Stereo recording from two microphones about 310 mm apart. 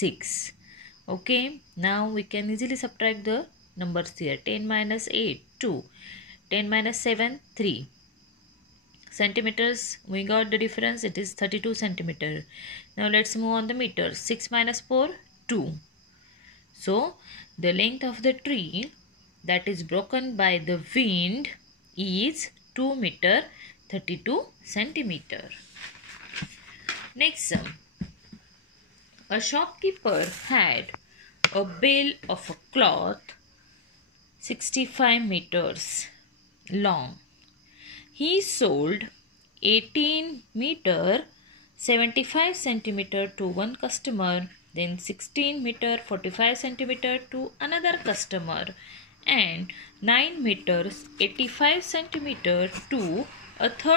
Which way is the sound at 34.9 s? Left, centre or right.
Centre.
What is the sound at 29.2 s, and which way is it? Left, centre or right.
Speech, left.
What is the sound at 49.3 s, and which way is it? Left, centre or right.
A woman's voice, centre.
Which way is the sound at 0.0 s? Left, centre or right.
Centre.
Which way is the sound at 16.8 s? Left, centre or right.
Centre.